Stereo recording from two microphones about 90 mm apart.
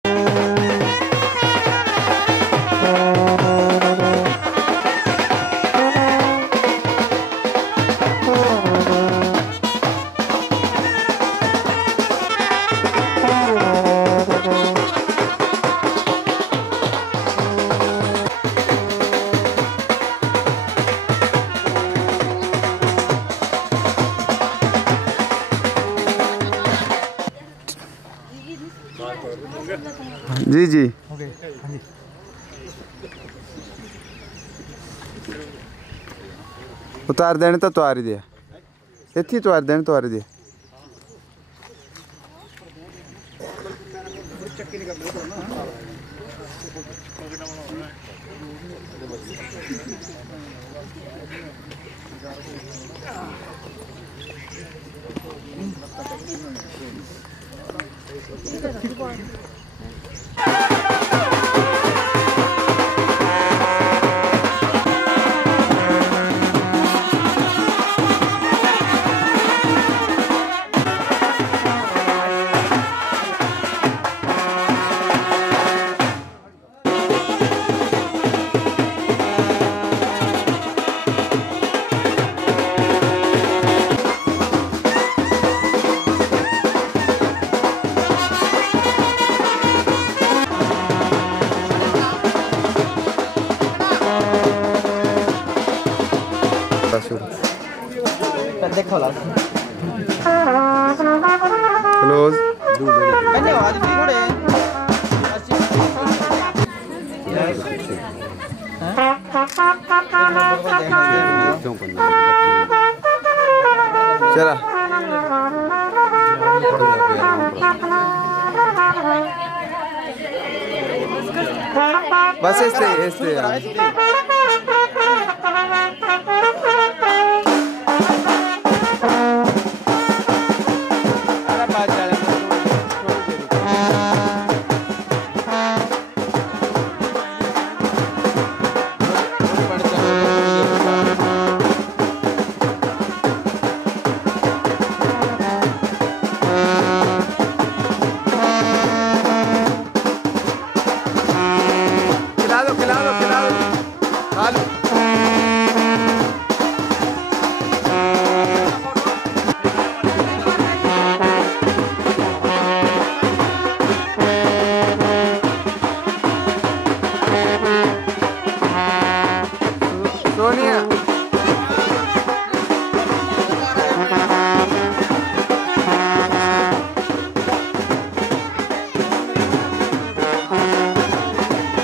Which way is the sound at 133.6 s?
5° right (ahead or behind).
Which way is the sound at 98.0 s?
40° right (ahead or behind).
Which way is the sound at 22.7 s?
40° right (ahead or behind).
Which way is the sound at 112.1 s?
35° right (ahead or behind).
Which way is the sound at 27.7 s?
25° right (ahead or behind).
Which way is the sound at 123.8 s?
35° right (ahead or behind).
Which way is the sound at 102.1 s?
10° right (ahead or behind).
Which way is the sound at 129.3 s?
35° right (ahead or behind).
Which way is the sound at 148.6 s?
50° right (ahead or behind).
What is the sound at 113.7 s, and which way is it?
Music, 35° right (ahead or behind).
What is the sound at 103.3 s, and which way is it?
Speech, 40° left (ahead or behind).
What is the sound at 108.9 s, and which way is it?
Music, 35° right (ahead or behind).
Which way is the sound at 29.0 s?
5° right (ahead or behind).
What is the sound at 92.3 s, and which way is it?
Music, centre (ahead or behind).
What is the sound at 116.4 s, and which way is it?
Brass instrument, 35° right (ahead or behind).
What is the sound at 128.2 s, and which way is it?
Brass instrument, 35° right (ahead or behind).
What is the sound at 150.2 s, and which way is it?
Music, 40° right (ahead or behind).